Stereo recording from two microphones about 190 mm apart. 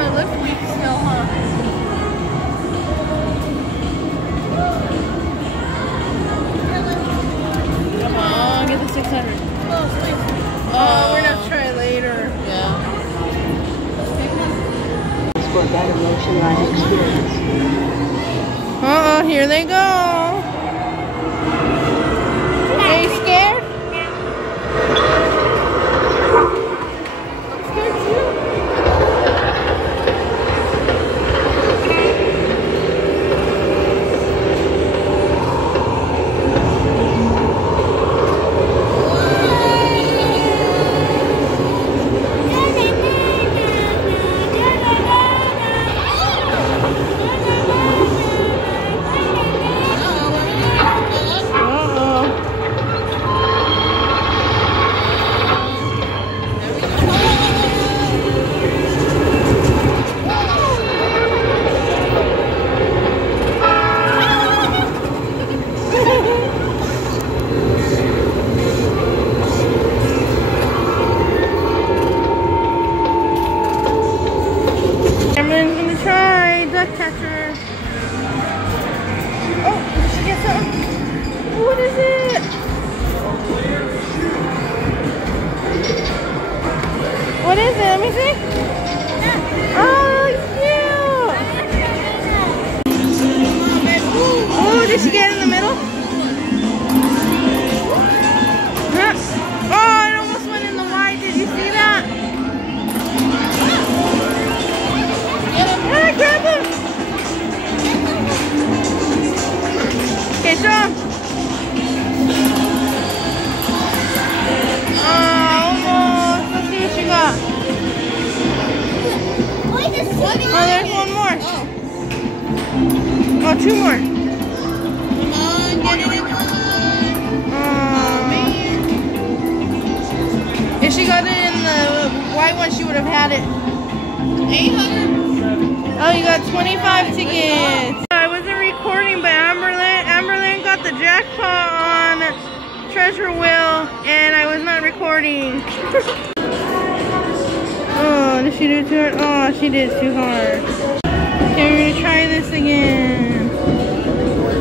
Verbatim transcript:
Lift week still, huh? Come on, get the six hundred. Oh, please. Oh, uh, we're gonna have to try it later. Yeah. For better motion ride experience. Uh-uh, here they go. Are you scared? I'm scared too. Cameron's gonna try duck catcher. Oh, did she get something? What is it? What is it? Let me see. Oh, it's cute. Oh, did she get it in the middle? Oh, it almost went in the white. Did you see that? Ah, grab him! Okay, show him. Oh, almost. Let's see what you got. Oh, there's one more. Oh, two more. Come on, get it in one. Oh, man. If she got it in the white one, she would have had it. eight hundred. Oh, you got twenty-five tickets. I wasn't recording, but Amberlynn, Amberlynn got the jackpot on Treasure Wheel, and I was not recording. Oh, did she do it too hard? Oh, she did it too hard. Okay, we're gonna try this again.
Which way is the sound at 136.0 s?
5° left (ahead or behind).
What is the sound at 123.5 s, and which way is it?
Music, 15° left (ahead or behind).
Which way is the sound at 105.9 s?
5° left (ahead or behind).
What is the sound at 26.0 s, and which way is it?
Vehicle, 15° right (ahead or behind).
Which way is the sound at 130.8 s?
15° left (ahead or behind).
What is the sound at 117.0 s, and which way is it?
Music, 5° left (ahead or behind).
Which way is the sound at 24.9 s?
5° right (ahead or behind).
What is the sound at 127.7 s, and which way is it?
Music, 15° left (ahead or behind).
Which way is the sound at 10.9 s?
40° left (ahead or behind).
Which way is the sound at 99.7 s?
10° left (ahead or behind).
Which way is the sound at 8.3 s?
40° left (ahead or behind).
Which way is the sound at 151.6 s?
10° right (ahead or behind).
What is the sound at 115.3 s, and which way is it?
Music, 10° left (ahead or behind).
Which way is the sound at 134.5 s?
50° left (ahead or behind).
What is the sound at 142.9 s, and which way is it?
Speech, 15° left (ahead or behind).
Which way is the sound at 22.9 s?
25° left (ahead or behind).